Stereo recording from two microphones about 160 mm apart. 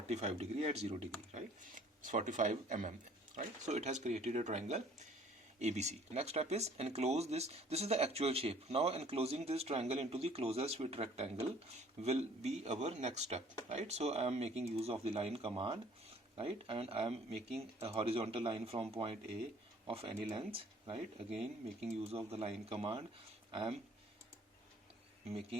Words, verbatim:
forty-five degree at zero degree, right? It's forty-five millimeters, right? So it has created a triangle A B C. Next step is enclose this. This is the actual shape. Now enclosing this triangle into the closest fit rectangle will be our next step, right? So I am making use of the line command, right? And I am making a horizontal line from point A of any length, right? Again making use of the line command. I am making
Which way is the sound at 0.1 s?
40° right (ahead or behind).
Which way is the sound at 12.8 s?
45° right (ahead or behind).